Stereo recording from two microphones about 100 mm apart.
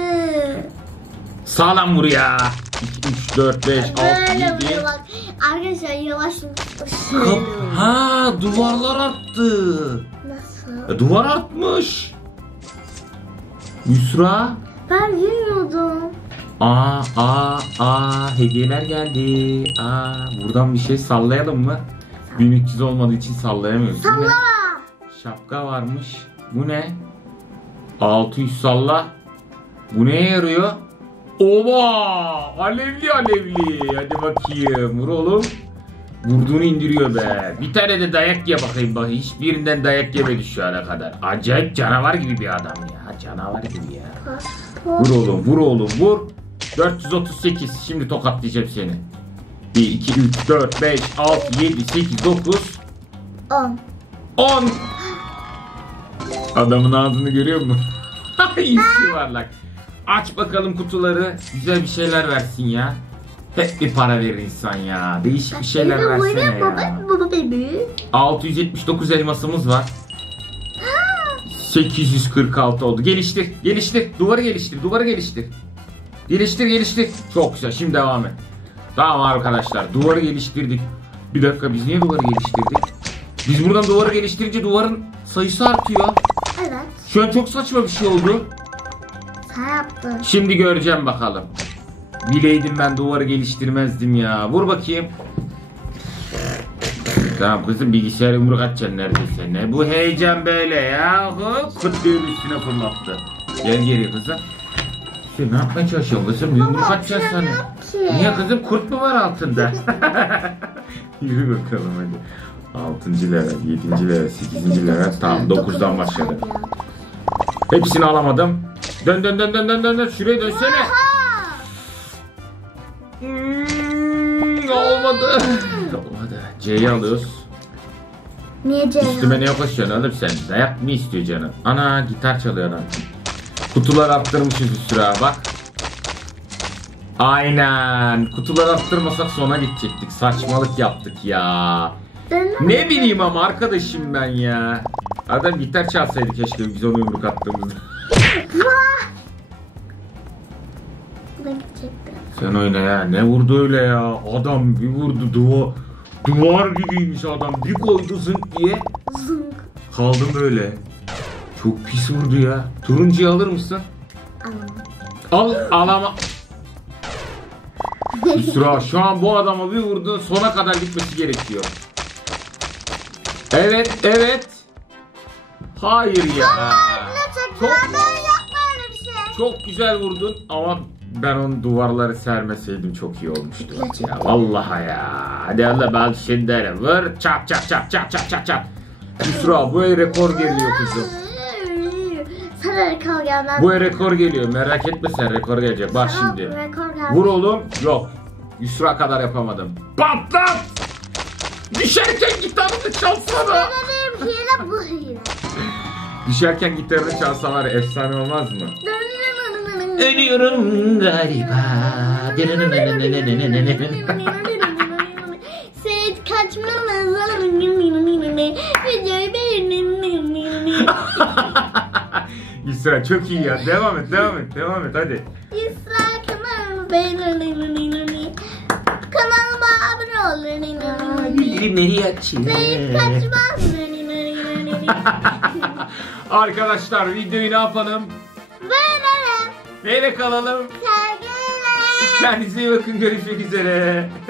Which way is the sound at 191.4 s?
15° right (ahead or behind).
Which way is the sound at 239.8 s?
15° left (ahead or behind).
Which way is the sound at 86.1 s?
Centre (ahead or behind).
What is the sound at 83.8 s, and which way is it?
Speech, centre (ahead or behind).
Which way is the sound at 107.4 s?
15° right (ahead or behind).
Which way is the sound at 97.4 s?
15° left (ahead or behind).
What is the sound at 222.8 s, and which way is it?
A man's voice, 15° left (ahead or behind).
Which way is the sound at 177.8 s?
Centre (ahead or behind).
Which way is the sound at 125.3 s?
Centre (ahead or behind).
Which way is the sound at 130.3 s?
Centre (ahead or behind).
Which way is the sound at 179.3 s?
10° left (ahead or behind).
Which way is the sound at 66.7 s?
10° right (ahead or behind).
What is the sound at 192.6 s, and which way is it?
Child singing, 15° right (ahead or behind).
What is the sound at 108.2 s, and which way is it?
Speech, 15° left (ahead or behind).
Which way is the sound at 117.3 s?
Centre (ahead or behind).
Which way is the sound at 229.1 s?
15° right (ahead or behind).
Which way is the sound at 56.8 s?
5° left (ahead or behind).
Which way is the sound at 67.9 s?
15° left (ahead or behind).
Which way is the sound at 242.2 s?
15° left (ahead or behind).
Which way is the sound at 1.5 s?
15° left (ahead or behind).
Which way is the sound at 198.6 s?
15° left (ahead or behind).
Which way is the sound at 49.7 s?
Centre (ahead or behind).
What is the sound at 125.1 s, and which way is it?
Speech, 20° left (ahead or behind).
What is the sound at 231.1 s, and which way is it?
A man's voice, 15° left (ahead or behind).